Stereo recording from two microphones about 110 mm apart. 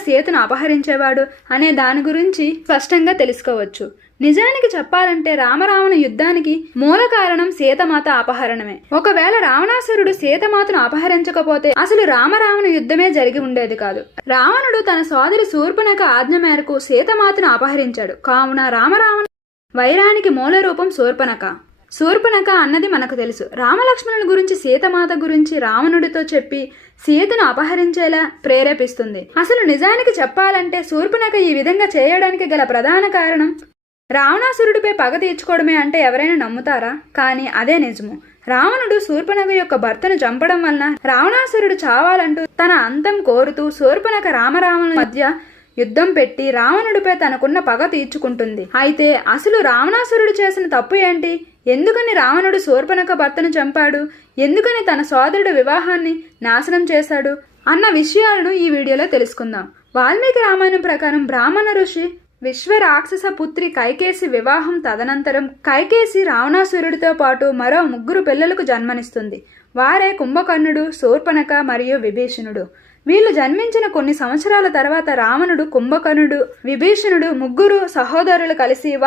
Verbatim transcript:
సీతను అపహరించేవాడు అనే దాని గురించి స్పష్టంగా తెలుసుకోవచ్చు. నిజానికి చెప్పాలంటే రామరావణ యుద్ధానికి మూల కారణం సీతమాత అపహరణమే. ఒకవేళ రావణాసురుడు సీతమాతను అపహరించకపోతే అసలు రామరావణ యుద్ధమే జరిగి ఉండేది కాదు. రావణుడు తన సోదరి శూర్పణఖ ఆజ్ఞ మేరకు సీతమాతను అపహరించాడు. కావున రామరావణ వైరానికి మూల రూపం శూర్పణఖ. శూర్పణఖ అన్నది మనకు తెలుసు. రామలక్ష్మణుల గురించి సీతమాత గురించి రావణుడితో చెప్పి సీతను అపహరించేలా ప్రేరేపిస్తుంది. అసలు నిజానికి చెప్పాలంటే శూర్పణఖ ఈ విధంగా చేయడానికి గల ప్రధాన కారణం రావణాసురుడిపై పగ తీర్చుకోవడమే అంటే ఎవరైనా నమ్ముతారా? కానీ అదే నిజము. రావణుడు శూర్పణఖ యొక్క భర్తను చంపడం వలన రావణాసురుడు చావాలంటూ తన అంతం కోరుతూ శూర్పణఖ రామరావణుల మధ్య యుద్ధం పెట్టి రావణుడిపై తనకున్న పగ తీర్చుకుంటుంది. అయితే అసలు రావణాసురుడు చేసిన తప్పు ఏంటి? ఎందుకని రావణుడు శూర్పణఖ భర్తను చంపాడు? ఎందుకని తన సోదరుడి వివాహాన్ని నాశనం చేశాడు అన్న విషయాలను ఈ వీడియోలో తెలుసుకుందాం. వాల్మీకి రామాయణం ప్రకారం బ్రాహ్మణ ఋషి విశ్వరాక్షస పుత్రి కైకేసి వివాహం తదనంతరం కైకేసి రావణాసురుడితో పాటు మరో ముగ్గురు పిల్లలకు జన్మనిస్తుంది. వారే కుంభకర్ణుడు, శూర్పణఖ మరియు విభీషణుడు. వీళ్ళు జన్మించిన కొన్ని సంవత్సరాల తర్వాత రావణుడు, కుంభకర్ణుడు, విభీషణుడు ముగ్గురు సహోదరులు కలిసి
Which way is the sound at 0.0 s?
25° left (ahead or behind).